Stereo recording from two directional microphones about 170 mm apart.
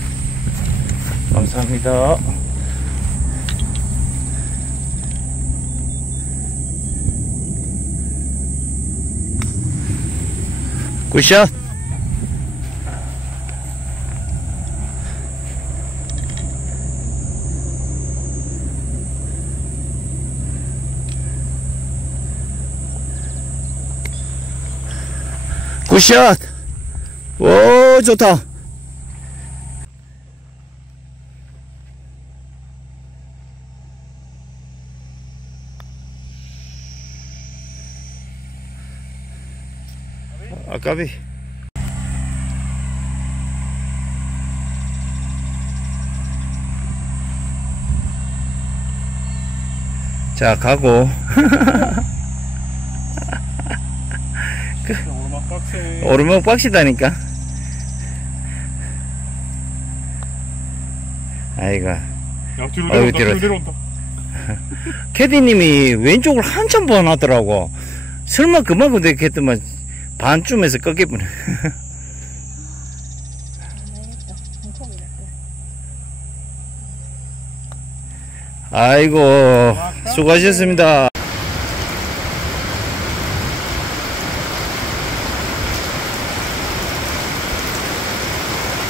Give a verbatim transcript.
감사합니다. 굿샷. 굿샷. 오, 좋다. 아까비. 자, 가고. 그, 오르막 빡세. 오르막 빡시다니까. 아이고. 야, 뒤로 내려온다, 뒤로 내려온다. 캐디님이 왼쪽을 한참 보아놨더라고. 설마 그만큼 되게 했더만 반쯤에서 꺾여보네. 아이고, 수고하셨습니다.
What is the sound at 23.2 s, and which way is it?
Vehicle, 15° right (ahead or behind).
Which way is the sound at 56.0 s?
5° left (ahead or behind).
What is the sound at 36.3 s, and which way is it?
Vehicle, 35° left (ahead or behind).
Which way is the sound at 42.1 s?
5° right (ahead or behind).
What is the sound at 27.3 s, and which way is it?
Speech, centre (ahead or behind).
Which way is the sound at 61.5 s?
5° left (ahead or behind).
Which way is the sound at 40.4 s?
10° left (ahead or behind).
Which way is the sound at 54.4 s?
5° left (ahead or behind).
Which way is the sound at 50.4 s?
Centre (ahead or behind).